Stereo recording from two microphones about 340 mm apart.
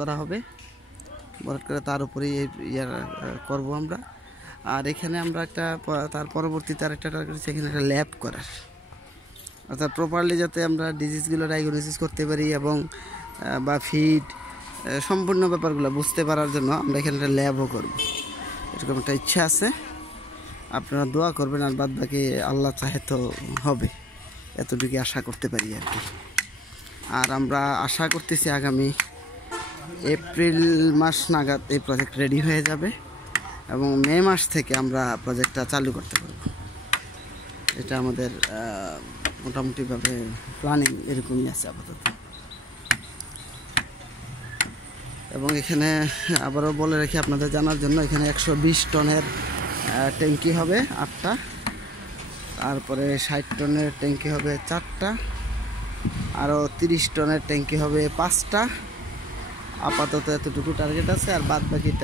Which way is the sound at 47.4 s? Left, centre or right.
Centre.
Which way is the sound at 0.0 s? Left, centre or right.
Centre.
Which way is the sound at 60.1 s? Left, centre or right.
Centre.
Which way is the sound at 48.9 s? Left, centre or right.
Right.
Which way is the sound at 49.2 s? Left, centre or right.
Right.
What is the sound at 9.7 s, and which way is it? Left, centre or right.
A man's voice, centre.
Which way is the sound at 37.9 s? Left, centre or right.
Centre.